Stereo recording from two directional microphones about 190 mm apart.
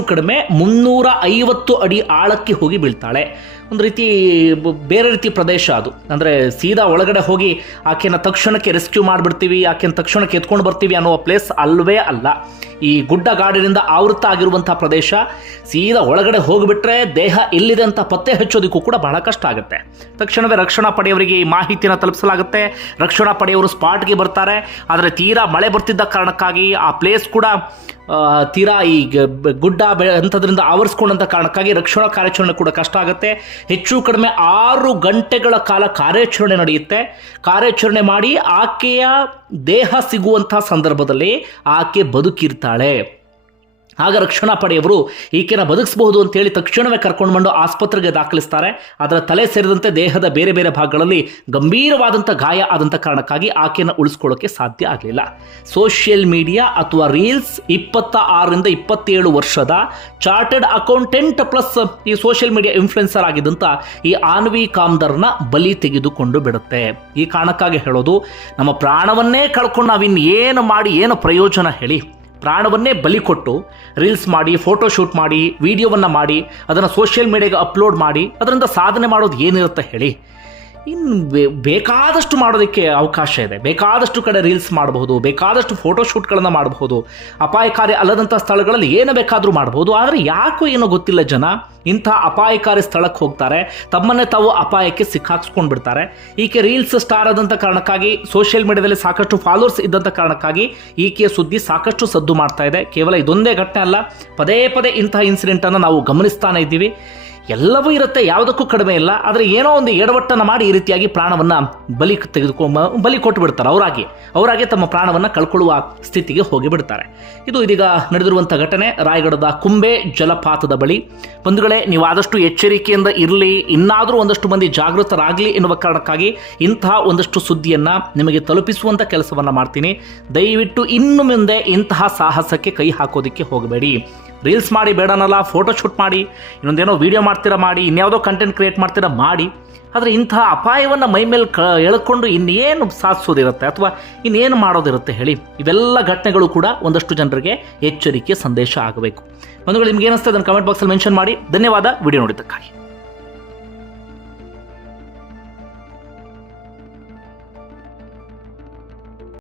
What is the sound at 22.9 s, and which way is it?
Speech, 10° right (ahead or behind).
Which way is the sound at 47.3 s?
25° right (ahead or behind).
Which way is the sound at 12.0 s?
20° right (ahead or behind).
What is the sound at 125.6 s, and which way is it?
A man's voice, 20° right (ahead or behind).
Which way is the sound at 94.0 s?
20° right (ahead or behind).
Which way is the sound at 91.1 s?
20° right (ahead or behind).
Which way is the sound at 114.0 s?
15° right (ahead or behind).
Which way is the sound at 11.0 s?
10° right (ahead or behind).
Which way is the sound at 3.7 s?
20° right (ahead or behind).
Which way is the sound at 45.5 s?
25° right (ahead or behind).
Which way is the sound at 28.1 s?
25° right (ahead or behind).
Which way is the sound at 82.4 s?
20° right (ahead or behind).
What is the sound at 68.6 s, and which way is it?
A man's voice, 20° right (ahead or behind).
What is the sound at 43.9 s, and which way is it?
Speech, 25° right (ahead or behind).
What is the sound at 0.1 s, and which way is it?
Speech, 35° right (ahead or behind).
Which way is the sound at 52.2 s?
20° right (ahead or behind).